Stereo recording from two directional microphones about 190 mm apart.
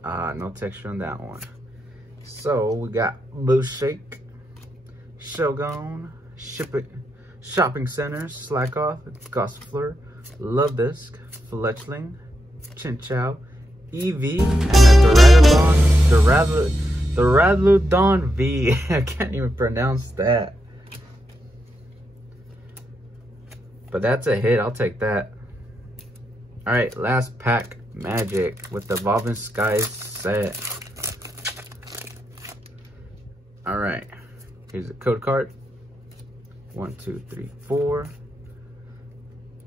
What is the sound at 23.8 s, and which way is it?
Speech, 10° right (ahead or behind).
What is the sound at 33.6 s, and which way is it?
Speech, 10° right (ahead or behind).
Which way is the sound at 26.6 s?
10° right (ahead or behind).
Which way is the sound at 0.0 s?
10° right (ahead or behind).